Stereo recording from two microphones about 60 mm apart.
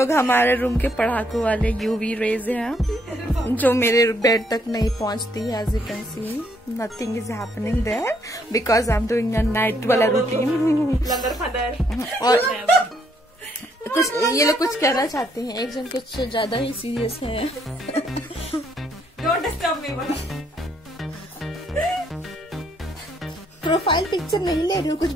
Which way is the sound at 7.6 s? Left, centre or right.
Left.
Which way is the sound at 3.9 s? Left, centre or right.
Left.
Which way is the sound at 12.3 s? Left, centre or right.
Left.